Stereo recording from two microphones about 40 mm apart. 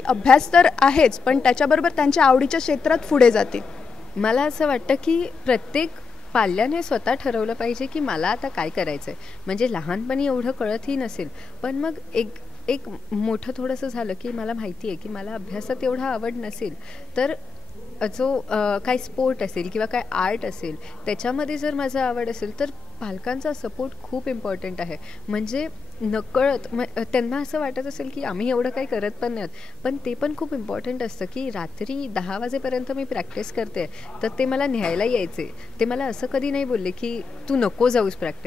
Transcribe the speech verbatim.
अभ्यास तर आहेच, पण त्याच्याबरोबर त्यांच्या आवडीच्या क्षेत्रात पुढे जातील. मला असं वाटतं की प्रत्येक पाल्याने स्वतः ठरवलं पाहिजे की मला आता काय करायचं आहे. म्हणजे लहानपणी एवढं कळतही नसेल, पण मग एक एक मोठं थोडंसं झालं की मला माहिती आहे की मला अभ्यासात एवढा आवड नसेल, तर जो काय स्पोर्ट असेल किंवा काय आर्ट असेल त्याच्यामध्ये जर माझं आवड असेल तर पालकांचा सपोर्ट खूप इम्पॉर्टंट आहे. म्हणजे नकळत म त्यांना असं वाटत असेल की आम्ही एवढं काही करत पण नाहीत, पण ते पण खूप इम्पॉर्टंट असतं की रात्री दहा वाजेपर्यंत मी प्रॅक्टिस करते तर ते मला न्यायला यायचे. ते मला असं कधी नाही बोलले की तू नको जाऊस प्रॅक्टिस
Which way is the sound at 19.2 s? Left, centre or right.
Left.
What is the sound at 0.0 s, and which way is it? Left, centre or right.
A woman's voice, left.